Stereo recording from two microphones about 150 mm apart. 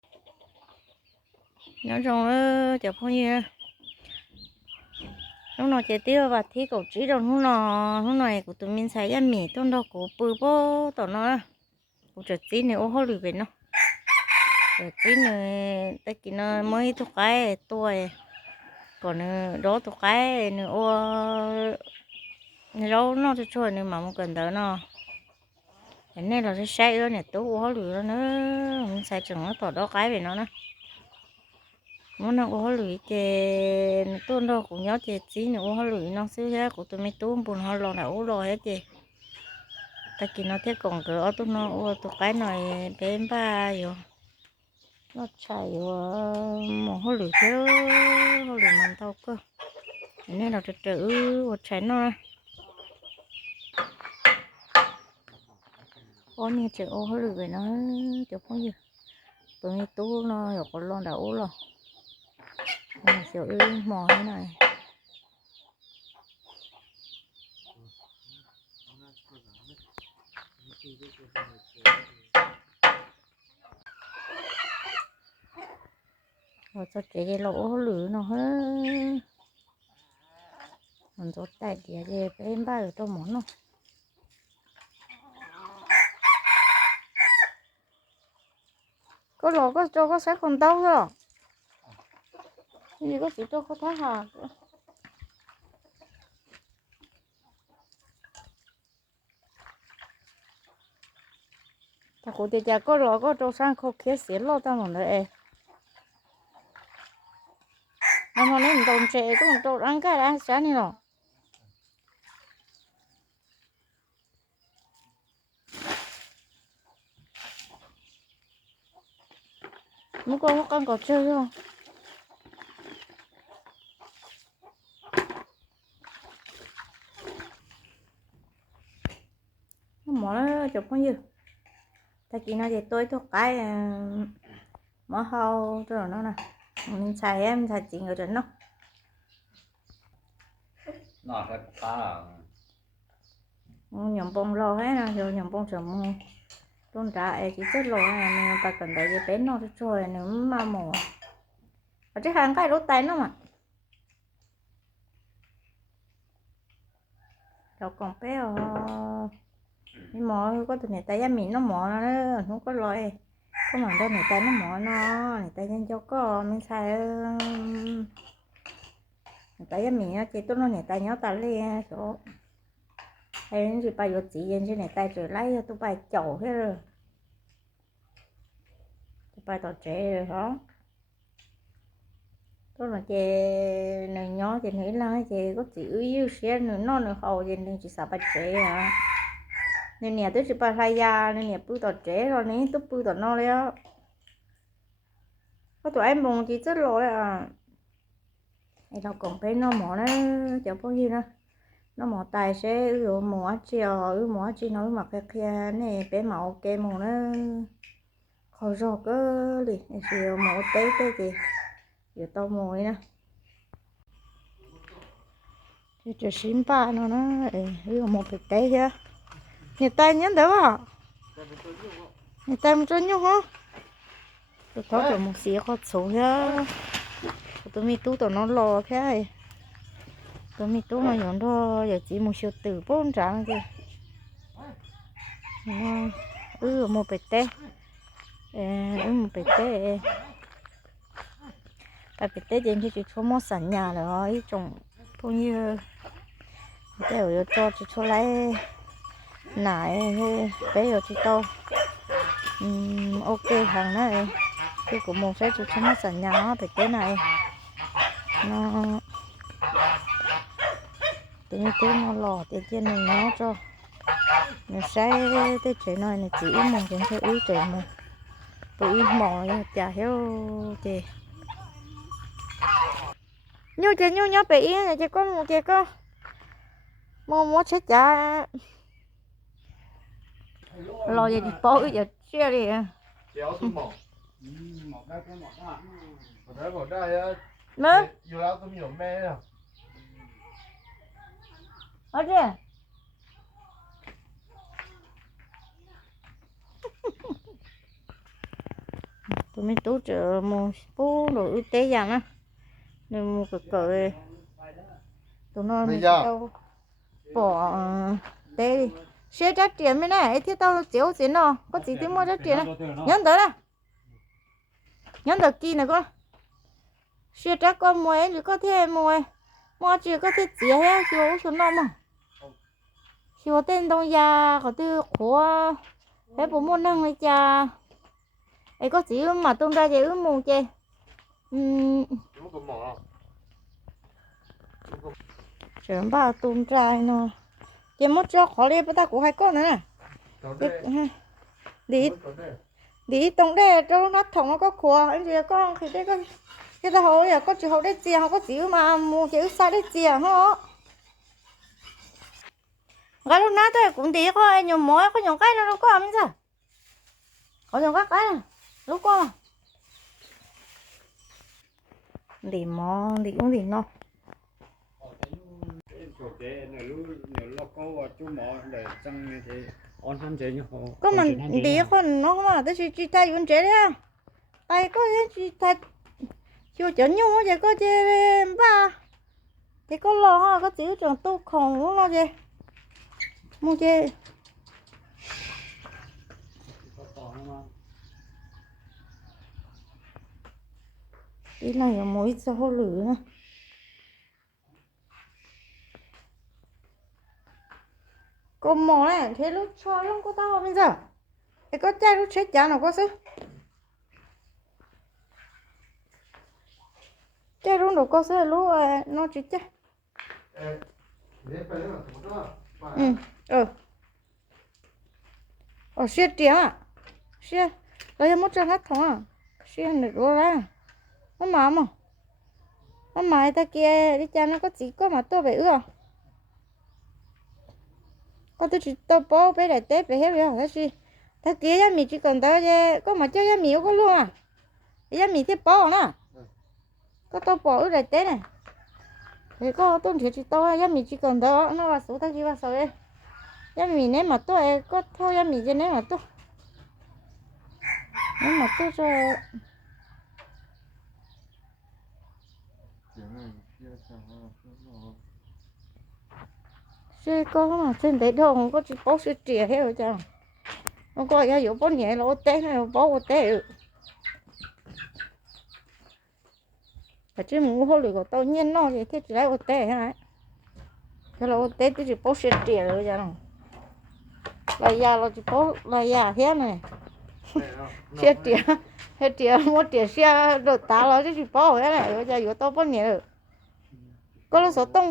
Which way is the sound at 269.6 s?
10° right (ahead or behind).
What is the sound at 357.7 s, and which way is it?
Speech, 10° right (ahead or behind).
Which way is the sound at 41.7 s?
10° left (ahead or behind).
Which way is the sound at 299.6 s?
Centre (ahead or behind).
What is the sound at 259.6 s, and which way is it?
Fowl, 90° right.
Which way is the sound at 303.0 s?
10° left (ahead or behind).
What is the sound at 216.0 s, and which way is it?
Speech, 20° right (ahead or behind).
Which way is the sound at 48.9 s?
5° left (ahead or behind).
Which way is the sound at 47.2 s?
5° right (ahead or behind).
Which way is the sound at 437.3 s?
45° right (ahead or behind).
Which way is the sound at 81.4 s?
20° right (ahead or behind).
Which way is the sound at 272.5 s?
60° right (ahead or behind).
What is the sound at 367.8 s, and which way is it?
Speech, 90° right.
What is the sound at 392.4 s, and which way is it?
Child singing, 40° right (ahead or behind).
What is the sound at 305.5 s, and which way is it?
Speech, 15° right (ahead or behind).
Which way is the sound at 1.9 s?
5° left (ahead or behind).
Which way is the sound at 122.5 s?
20° right (ahead or behind).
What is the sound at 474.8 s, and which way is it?
A woman's voice, 35° right (ahead or behind).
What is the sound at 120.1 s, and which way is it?
Speech, 30° right (ahead or behind).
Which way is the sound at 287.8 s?
15° left (ahead or behind).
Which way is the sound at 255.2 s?
25° right (ahead or behind).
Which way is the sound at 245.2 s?
Centre (ahead or behind).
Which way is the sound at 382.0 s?
55° right (ahead or behind).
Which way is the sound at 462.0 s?
55° right (ahead or behind).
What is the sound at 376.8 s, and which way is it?
Speech, 70° right (ahead or behind).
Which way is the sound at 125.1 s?
20° right (ahead or behind).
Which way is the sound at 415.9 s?
50° right (ahead or behind).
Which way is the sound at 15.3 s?
5° right (ahead or behind).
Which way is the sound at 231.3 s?
Centre (ahead or behind).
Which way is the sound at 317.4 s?
15° right (ahead or behind).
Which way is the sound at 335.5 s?
20° right (ahead or behind).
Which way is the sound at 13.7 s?
55° left (ahead or behind).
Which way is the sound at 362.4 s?
Centre (ahead or behind).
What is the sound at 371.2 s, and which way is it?
A woman's voice, 50° right (ahead or behind).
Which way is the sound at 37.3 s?
10° left (ahead or behind).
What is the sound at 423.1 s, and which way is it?
Speech, 50° right (ahead or behind).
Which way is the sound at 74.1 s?
5° left (ahead or behind).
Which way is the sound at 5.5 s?
10° right (ahead or behind).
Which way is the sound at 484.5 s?
50° right (ahead or behind).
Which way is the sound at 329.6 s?
5° left (ahead or behind).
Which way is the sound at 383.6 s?
55° right (ahead or behind).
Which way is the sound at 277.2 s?
25° right (ahead or behind).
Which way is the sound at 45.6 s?
10° right (ahead or behind).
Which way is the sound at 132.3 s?
15° right (ahead or behind).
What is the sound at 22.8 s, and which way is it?
Speech, centre (ahead or behind).